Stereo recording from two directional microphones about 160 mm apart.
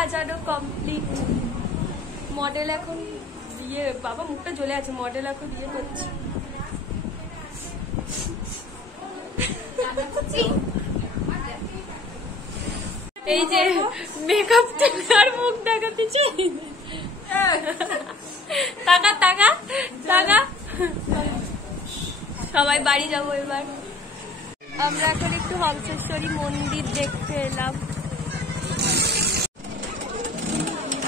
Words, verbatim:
সাজানো complete. Model এখন ইয়ে বাবা মুখটা জ্বলে আছে, মডেল এখন ইয়ে করছে। এই যে মেকআপ আর মুখ দেখাতে চাই, টাকা টাকা টাকা। সবাই বাড়ি যাবো এবার। আমরা এখন একটু হংসেশ্বরী মন্দির দেখতে এলাম।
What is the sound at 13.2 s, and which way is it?
A woman's voice, centre (ahead or behind).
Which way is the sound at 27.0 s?
10° left (ahead or behind).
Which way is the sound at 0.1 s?
15° right (ahead or behind).